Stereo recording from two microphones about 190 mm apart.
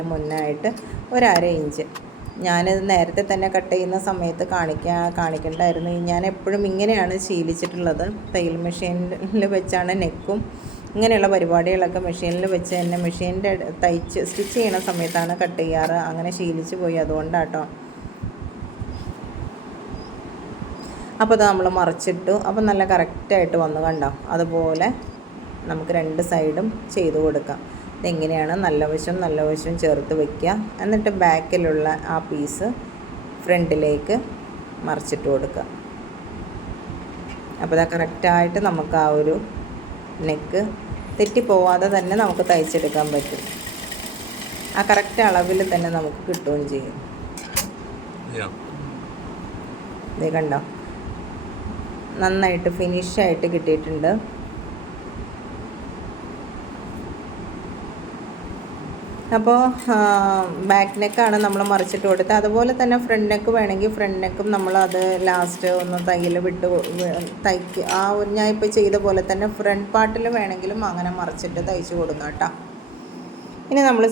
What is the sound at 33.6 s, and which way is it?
A woman's voice, 15° right (ahead or behind).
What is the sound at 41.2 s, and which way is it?
A woman's voice, 15° right (ahead or behind).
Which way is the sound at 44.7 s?
15° right (ahead or behind).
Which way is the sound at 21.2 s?
15° right (ahead or behind).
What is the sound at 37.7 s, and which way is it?
A woman's voice, 15° right (ahead or behind).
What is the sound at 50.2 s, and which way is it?
A woman's voice, 10° right (ahead or behind).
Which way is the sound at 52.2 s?
15° right (ahead or behind).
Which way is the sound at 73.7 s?
15° right (ahead or behind).